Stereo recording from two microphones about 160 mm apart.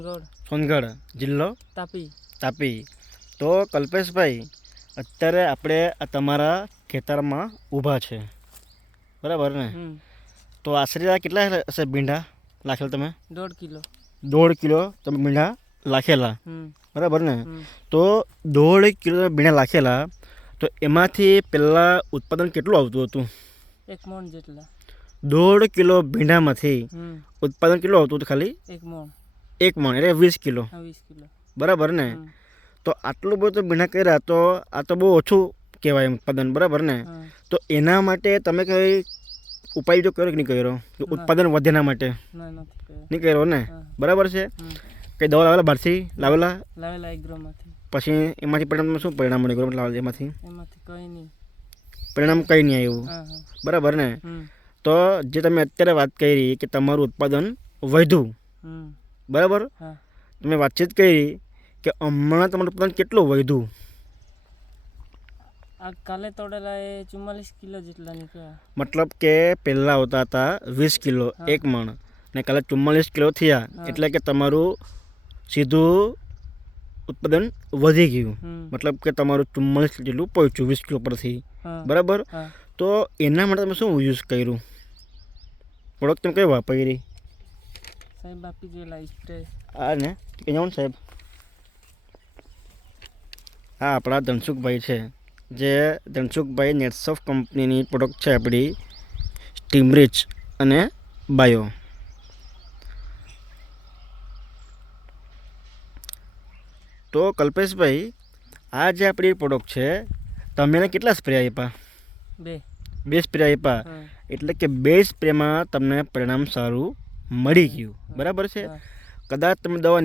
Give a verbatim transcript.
સોનગઢ જિલ્લો તાપી તાપી તો કલ્પેશભાઈ અત્યારે આપણે તમારા ખેતરમાં ઊભા છે બરાબર ને? તો આશરે કેટલા હશે ભીંડા લાખેલા તમે? દોઢ કિલો દોઢ કિલો તમે ભીંડા લાખેલા બરાબર ને? તો દોઢ કિલો ભીંડા લાખેલા તો એમાંથી પહેલાં ઉત્પાદન કેટલું આવતું હતું? એક મણ જેટલા. દોઢ કિલો ભીંડામાંથી ઉત્પાદન કેટલું આવતું હતું? ખાલી એક મણ. એક મણ એટલે વીસ કિલો વીસ કિલો બરાબર ને? તો આટલું બધું ભીંડા કર્યા તો આ તો બહુ ઓછું કહેવાય ઉત્પાદન બરાબર ને? તો એના માટે તમે કંઈ ઉપાય જો કર્યો કે નહીં કર્યો? ઉત્પાદન વધે એના માટે નહીં કર્યો ને? બરાબર છે. કંઈ દવા લાવેલા બહારથી લાવેલા? લાવેલા એગ્રોમાંથી. પછી એમાંથી પરિણામ શું પરિણામ મળ્યું એગ્રો લાવેલા એમાંથી? એમાંથી કંઈ નહીં પરિણામ કંઈ નહીં આવ્યું બરાબર ને? તો જે તમે અત્યારે વાત કરી કે તમારું ઉત્પાદન વધ્યું બરાબર, તમે વાતચીત કરી કે હમણાં તમારું ઉત્પાદન કેટલું વધ્યું? આ કાલે તોડેલા એ ચુમ્માલીસ કિલો જેટલા નીકળ્યા. મતલબ કે પહેલાં આવતા હતા વીસ કિલો એક મણ ને કાલે ચુમ્માલીસ કિલો થયા એટલે કે તમારું સીધું ઉત્પાદન વધી ગયું. મતલબ કે તમારું ચુમ્માલીસ કિલો જેટલું પહોંચ્યું વીસ કિલો પરથી બરાબર. તો એના માટે તમે શું યુઝ કર્યું? પ્રોડક્ટ તમે કઈ વાપરી? સાહેબ આપી ગયેલા સ્પ્રે. હા ને અહીંયા સાહેબ, હા આપણા ધનસુખભાઈ છે જે ધનસુખભાઈ નેટસોફ્ટ કંપનીની પ્રોડક્ટ છે આપણી સ્ટીમરીચ અને બાયો. તો કલ્પેશભાઈ આ જે આપણી પ્રોડક્ટ છે તમે એને કેટલા સ્પ્રે આપ્યા? બે બે સ્પ્રે આપ્યા એટલે કે બે સ્પ્રેમાં તમને પરિણામ સારું મળી ગયું બરાબર છે. કદાચ તમે દવા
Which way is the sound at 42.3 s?
25° left (ahead or behind).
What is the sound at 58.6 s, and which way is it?
Speech, 20° left (ahead or behind).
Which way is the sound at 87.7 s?
75° left (ahead or behind).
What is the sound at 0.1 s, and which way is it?
Speech, 10° left (ahead or behind).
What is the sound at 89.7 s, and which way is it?
Speech, 20° left (ahead or behind).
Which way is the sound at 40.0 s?
15° left (ahead or behind).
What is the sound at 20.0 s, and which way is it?
Speech, 5° left (ahead or behind).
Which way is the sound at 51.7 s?
10° left (ahead or behind).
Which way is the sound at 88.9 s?
30° left (ahead or behind).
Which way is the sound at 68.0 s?
5° left (ahead or behind).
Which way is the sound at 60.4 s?
5° left (ahead or behind).